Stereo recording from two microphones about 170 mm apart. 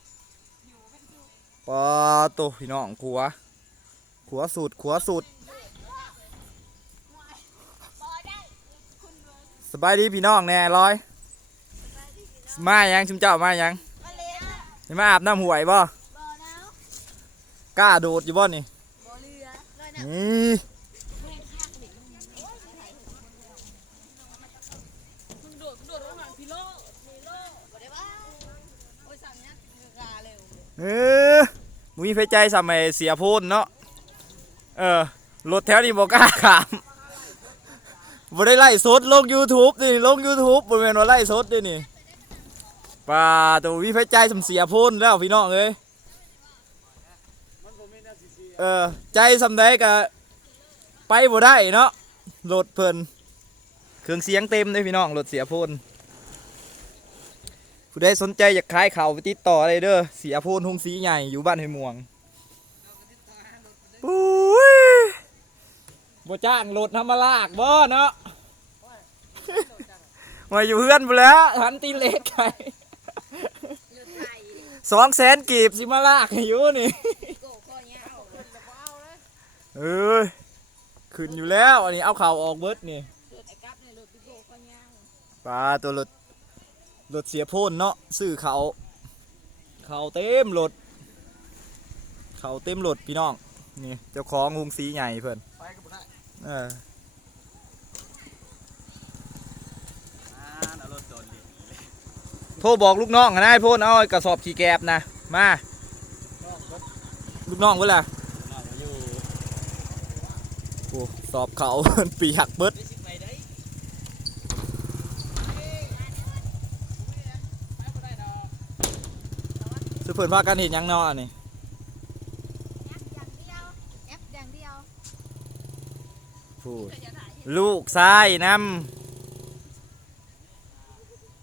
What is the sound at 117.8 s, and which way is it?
Vehicle, 60° left (ahead or behind).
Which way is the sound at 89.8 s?
35° right (ahead or behind).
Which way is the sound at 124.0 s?
5° right (ahead or behind).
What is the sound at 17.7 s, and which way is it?
Speech, 20° right (ahead or behind).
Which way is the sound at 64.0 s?
15° right (ahead or behind).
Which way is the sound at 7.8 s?
25° right (ahead or behind).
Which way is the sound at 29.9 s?
45° left (ahead or behind).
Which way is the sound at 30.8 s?
20° right (ahead or behind).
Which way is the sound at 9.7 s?
20° right (ahead or behind).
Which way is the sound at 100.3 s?
15° right (ahead or behind).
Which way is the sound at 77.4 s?
65° right (ahead or behind).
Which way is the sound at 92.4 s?
30° right (ahead or behind).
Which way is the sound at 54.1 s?
Centre (ahead or behind).